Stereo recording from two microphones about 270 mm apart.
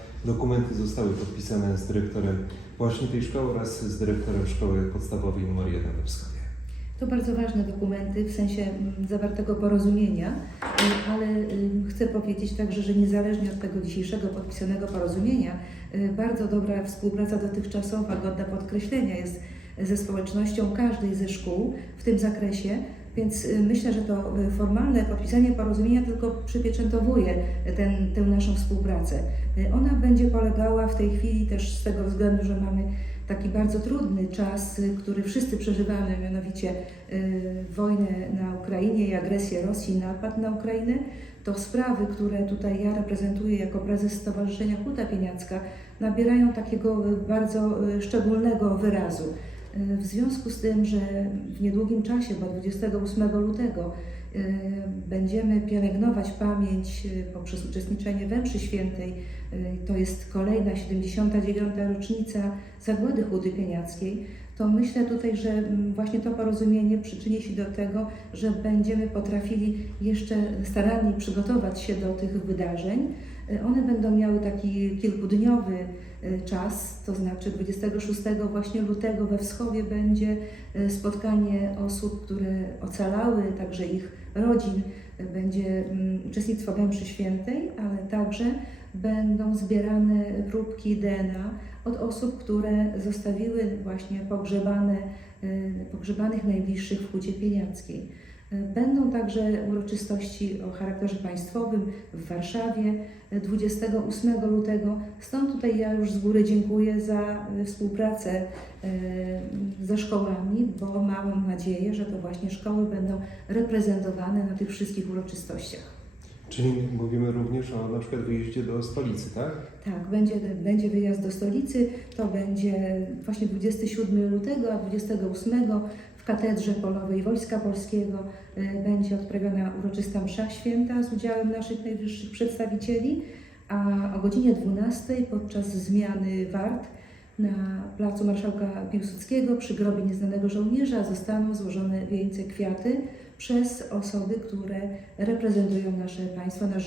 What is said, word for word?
Dokumenty zostały podpisane z dyrektorem właśnie tej szkoły oraz z dyrektorem szkoły podstawowej nr jeden we Wschowie. To bardzo ważne dokumenty w sensie zawartego porozumienia, ale chcę powiedzieć także, że niezależnie od tego dzisiejszego podpisanego porozumienia, bardzo dobra współpraca dotychczasowa, godna podkreślenia jest ze społecznością każdej ze szkół w tym zakresie, więc myślę, że to formalne podpisanie porozumienia tylko przypieczętowuje ten, tę naszą współpracę. Ona będzie polegała w tej chwili też z tego względu, że mamy taki bardzo trudny czas, który wszyscy przeżywamy, mianowicie y, wojnę na Ukrainie i agresję Rosji, napad na Ukrainę, to sprawy, które tutaj ja reprezentuję jako prezes Stowarzyszenia Huta Pieniacka, nabierają takiego bardzo szczególnego wyrazu. W związku z tym, że w niedługim czasie, bo dwudziestego ósmego lutego, będziemy pielęgnować pamięć poprzez uczestniczenie we mszy świętej, to jest kolejna siedemdziesiąta dziewiąta rocznica zagłady Huty Pieniackiej, to myślę tutaj, że właśnie to porozumienie przyczyni się do tego, że będziemy potrafili jeszcze staranniej przygotować się do tych wydarzeń. One będą miały taki kilkudniowy czas, to znaczy dwudziestego szóstego właśnie lutego we Wschowie będzie spotkanie osób, które ocalały, także ich rodzin, będzie uczestnictwo we mszy świętej, ale także będą zbierane próbki D N A od osób, które zostawiły właśnie pogrzebane, pogrzebanych najbliższych w Hucie Pieniackiej. Będą także uroczystości o charakterze państwowym w Warszawie dwudziestego ósmego lutego. Stąd tutaj ja już z góry dziękuję za współpracę ze szkołami, bo mam nadzieję, że to właśnie szkoły będą reprezentowane na tych wszystkich uroczystościach. Czyli mówimy również o na przykład wyjeździe do stolicy, tak? Tak, będzie, będzie wyjazd do stolicy, to będzie właśnie dwudziestego siódmego lutego, a dwudziestego ósmego w Katedrze Polowej Wojska Polskiego będzie odprawiona uroczysta msza święta z udziałem naszych najwyższych przedstawicieli, a o godzinie dwunastej podczas zmiany wart na placu Marszałka Piłsudskiego przy grobie nieznanego żołnierza zostaną złożone wieńce kwiaty przez osoby, które reprezentują nasze państwo, nasz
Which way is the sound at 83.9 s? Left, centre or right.
Centre.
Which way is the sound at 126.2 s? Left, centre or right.
Centre.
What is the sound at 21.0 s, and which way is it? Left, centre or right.
A woman's voice, centre.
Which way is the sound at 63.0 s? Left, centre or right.
Centre.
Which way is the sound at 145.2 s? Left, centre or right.
Centre.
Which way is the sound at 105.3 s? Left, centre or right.
Centre.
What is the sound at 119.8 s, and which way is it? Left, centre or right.
A woman's voice, centre.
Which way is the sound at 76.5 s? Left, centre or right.
Centre.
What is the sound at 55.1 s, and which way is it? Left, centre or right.
Speech, centre.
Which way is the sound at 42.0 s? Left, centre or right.
Centre.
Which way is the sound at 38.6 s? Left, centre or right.
Centre.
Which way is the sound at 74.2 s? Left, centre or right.
Centre.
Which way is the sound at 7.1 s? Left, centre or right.
Centre.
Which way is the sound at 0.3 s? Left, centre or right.
Left.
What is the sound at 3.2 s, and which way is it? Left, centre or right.
A woman's voice, centre.